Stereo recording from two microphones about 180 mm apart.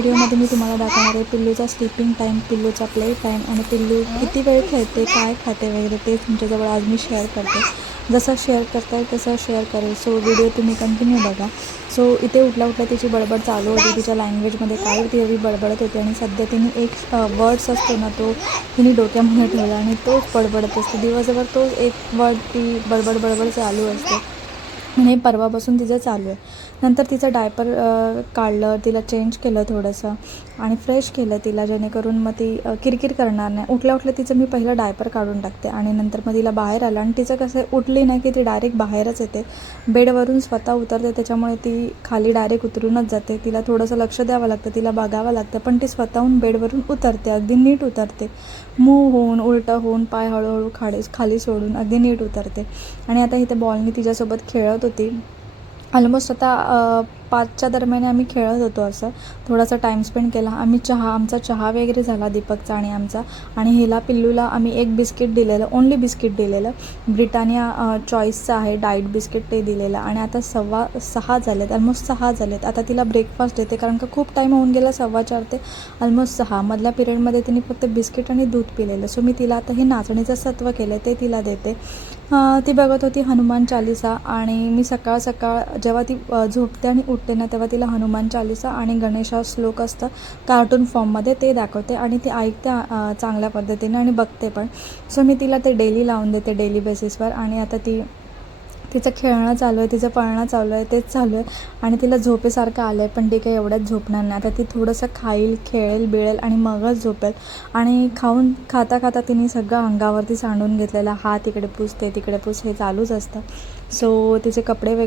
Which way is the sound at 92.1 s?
20° right (ahead or behind).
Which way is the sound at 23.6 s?
25° right (ahead or behind).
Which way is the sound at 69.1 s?
15° right (ahead or behind).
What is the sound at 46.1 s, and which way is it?
A woman's voice, 20° right (ahead or behind).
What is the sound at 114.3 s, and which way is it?
A woman's voice, 15° right (ahead or behind).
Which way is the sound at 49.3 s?
10° right (ahead or behind).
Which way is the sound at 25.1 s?
20° right (ahead or behind).